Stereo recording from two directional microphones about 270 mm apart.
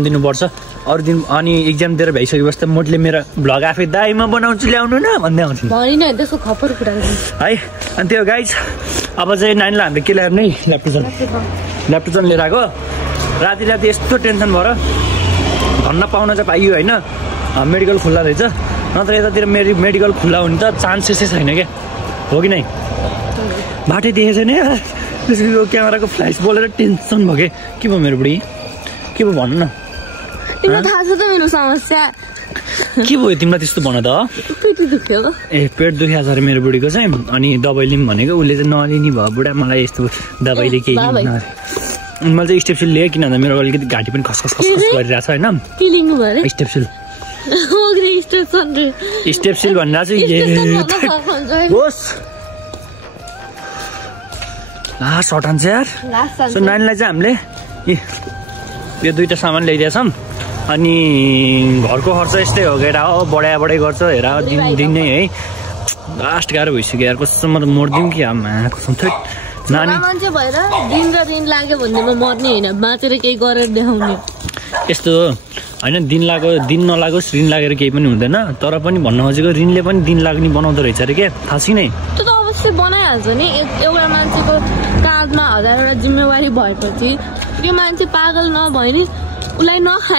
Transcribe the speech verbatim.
दिनुपर्छ अरू दिन अनि एक्जाम दिएर भइसकेपछि त मोटले मेरो भ्लग आफै दाइमा बनाउँछु ल्याउनु न भन्दै आउँछ भनिन त्यसको खबर कुरा है अनि त्यो गाइज अब चाहिँ नानीलाई हामीले के ल्याउने ल्यापटप ल्यापटप लिएर आएको राति राति यस्तो टेन्सन भएर भन्न पाउन चाहिँ पाइयो होइन मेडिकल खुल्ला रहेछ नत्र यतातिर मेडि मेडिकल खुल्ला हुने त चान्सेसै छैन क्या हो कि नै बाटै देखेको छैन त्यसको क्यामेराको फ्ल्यास बोलेर टेन्सन भयो के के भयो मेरो बुढी के भयो भन्नु न तिमीलाई थाहा छ त मेरो समस्या के भयो तिमीलाई त्यस्तो भन त पेट दुख्यो ए पेट दुखेको छ अरे मेरो बुढीको चाहिँ अनि दबाई लिउँ भनेको उसले चाहिँ नलिने भयो बुढा मलाई यस्तो दबाईले केही लिनु मैले चाहिँ स्टेप्सिल लिएँ किन भन्दा मेरो अलिकति घाँटी पनि खसखस खसखस गरिरहेको छ होइन स्टेप्सिल स्टेप्सिल भनेर चाहिँ होस् ला सटान्छ यार सो नानीलाई चाहिँ हामीले यो दुईवटा सामान ल्याइदिएछौँ अनि घरको खर्च यस्तै हो हेर हो बढाइ बढाइ गर्छ हेर दिन दिन नै है लास्ट गाह्रो भइसक्यो यार कसम त मर्दिउँ कि आमा कसम थैट नानी मान्छे भएर दिन र दिन लाग्यो भन्नेमा मर्ने होइन बाँचेर केही गरेर देखाउने यस्तो होइन दिन लाग्यो दिन नलागोस् ऋण लागेर केही पनि हुँदैन तर पनि भन्न खोजेको ऋणले पनि दिन लाग्ने बनाउँदो रहेछ अरे क्या थाहा छैन त्यो त अवश्य बनाइहाल्छ नि एउटा मान्छेको काँधमा हजारवटा जिम्मेवारी भएपछि त्यो मान्छे पागल नभए नि उसलाई नखाए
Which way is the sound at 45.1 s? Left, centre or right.
Centre.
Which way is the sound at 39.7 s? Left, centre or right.
Centre.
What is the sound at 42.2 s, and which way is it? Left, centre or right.
Speech, centre.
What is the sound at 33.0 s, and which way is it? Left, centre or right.
Speech, centre.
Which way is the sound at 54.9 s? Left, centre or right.
Centre.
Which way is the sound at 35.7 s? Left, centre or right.
Centre.